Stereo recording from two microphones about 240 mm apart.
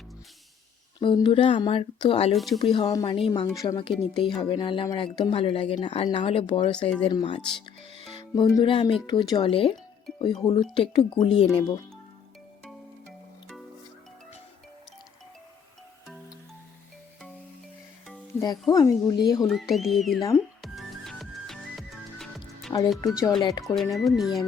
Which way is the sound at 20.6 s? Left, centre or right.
Centre.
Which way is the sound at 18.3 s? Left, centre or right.
Centre.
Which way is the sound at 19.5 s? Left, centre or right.
Centre.